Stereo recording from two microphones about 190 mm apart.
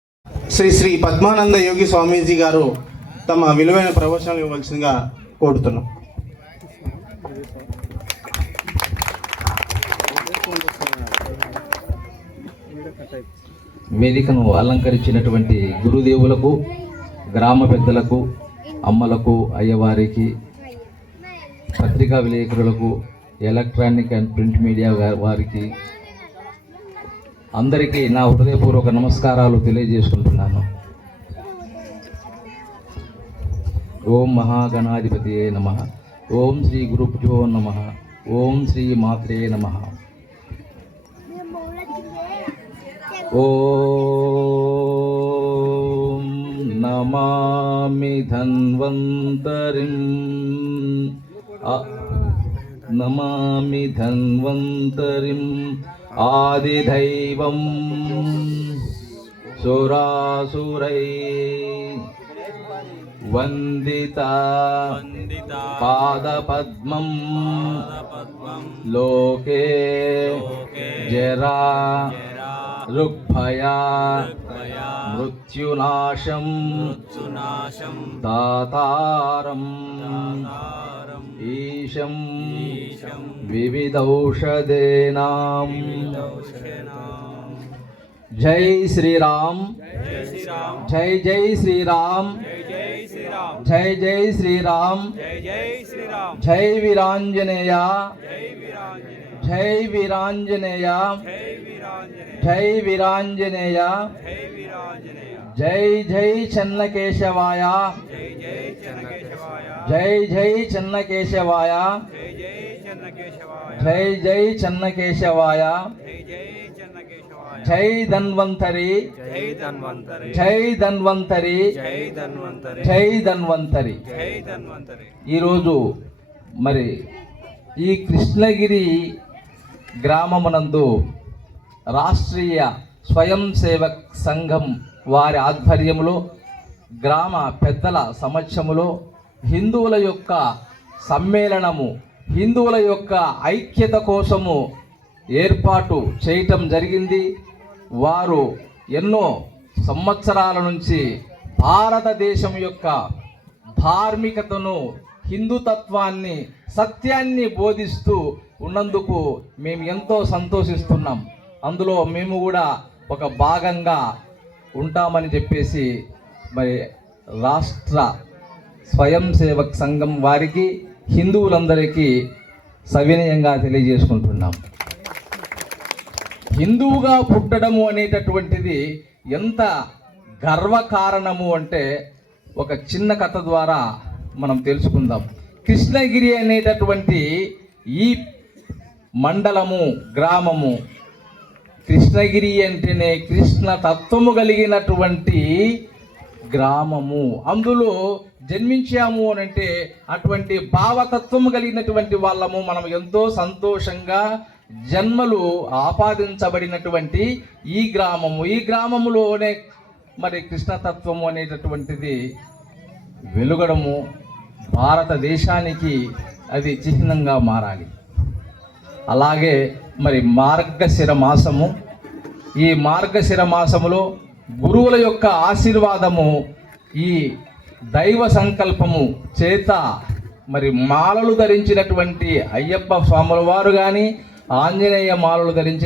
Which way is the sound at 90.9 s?
20° left (ahead or behind).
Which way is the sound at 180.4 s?
Centre (ahead or behind).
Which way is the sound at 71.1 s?
5° left (ahead or behind).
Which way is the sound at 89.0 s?
5° left (ahead or behind).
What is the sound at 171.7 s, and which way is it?
A man's voice, centre (ahead or behind).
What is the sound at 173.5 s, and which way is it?
A man's voice, centre (ahead or behind).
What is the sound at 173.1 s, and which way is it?
A man's voice, 20° left (ahead or behind).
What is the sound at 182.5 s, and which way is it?
A man's voice, centre (ahead or behind).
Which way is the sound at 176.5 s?
Centre (ahead or behind).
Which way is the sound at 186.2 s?
5° right (ahead or behind).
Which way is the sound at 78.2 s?
5° left (ahead or behind).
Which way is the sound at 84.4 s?
20° left (ahead or behind).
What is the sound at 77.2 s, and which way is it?
Mantra, 30° right (ahead or behind).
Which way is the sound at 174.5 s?
60° right (ahead or behind).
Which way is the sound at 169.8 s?
Centre (ahead or behind).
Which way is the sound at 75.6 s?
5° left (ahead or behind).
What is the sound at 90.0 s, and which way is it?
Speech, 30° right (ahead or behind).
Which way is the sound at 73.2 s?
5° left (ahead or behind).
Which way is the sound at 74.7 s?
25° right (ahead or behind).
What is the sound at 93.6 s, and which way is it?
Mantra, 15° left (ahead or behind).